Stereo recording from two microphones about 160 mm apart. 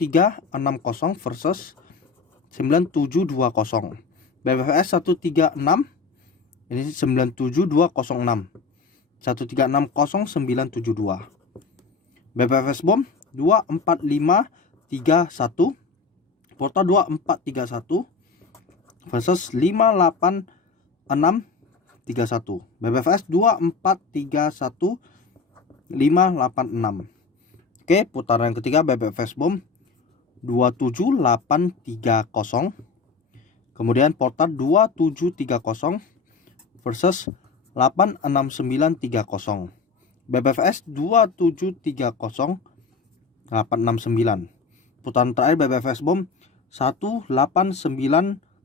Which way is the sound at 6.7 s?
55° left (ahead or behind).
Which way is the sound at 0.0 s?
60° left (ahead or behind).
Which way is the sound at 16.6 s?
60° left (ahead or behind).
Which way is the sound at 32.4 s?
55° left (ahead or behind).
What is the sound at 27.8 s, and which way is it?
Speech, 40° left (ahead or behind).